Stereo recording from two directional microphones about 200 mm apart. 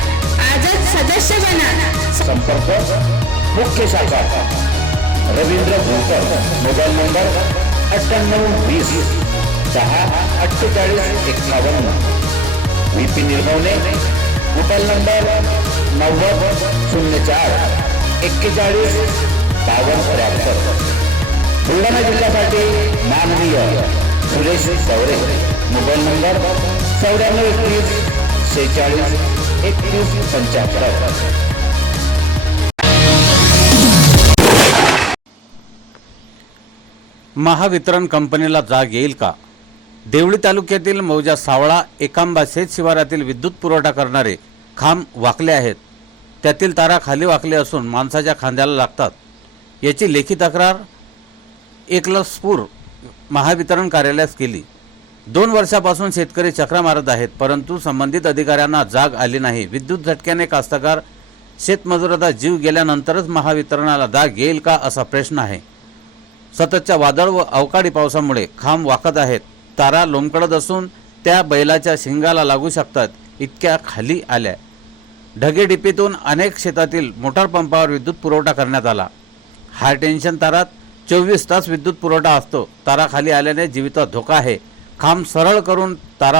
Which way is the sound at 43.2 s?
30° right (ahead or behind).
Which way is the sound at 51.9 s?
30° right (ahead or behind).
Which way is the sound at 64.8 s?
30° right (ahead or behind).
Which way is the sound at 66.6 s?
30° right (ahead or behind).